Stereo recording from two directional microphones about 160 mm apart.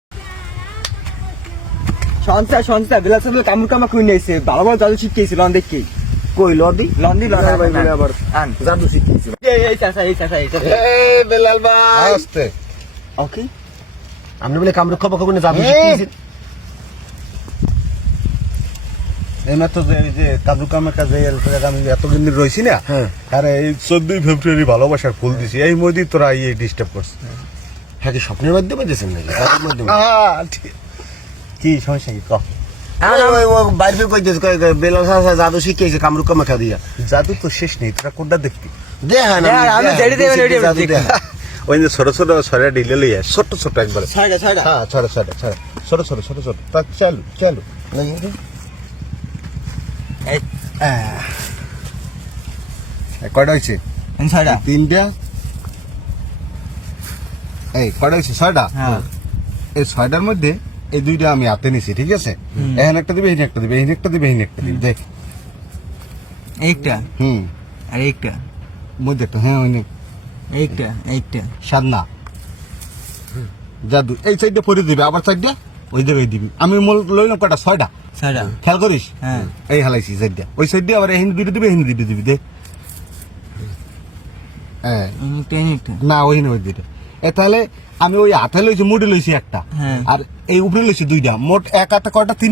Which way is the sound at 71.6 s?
40° left (ahead or behind).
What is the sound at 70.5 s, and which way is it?
A man's voice, 25° left (ahead or behind).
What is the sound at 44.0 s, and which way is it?
Speech, 55° left (ahead or behind).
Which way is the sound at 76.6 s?
35° left (ahead or behind).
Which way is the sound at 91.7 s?
35° left (ahead or behind).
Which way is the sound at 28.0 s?
10° left (ahead or behind).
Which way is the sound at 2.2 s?
25° left (ahead or behind).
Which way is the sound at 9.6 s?
30° left (ahead or behind).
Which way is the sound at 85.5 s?
30° left (ahead or behind).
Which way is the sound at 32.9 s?
Centre (ahead or behind).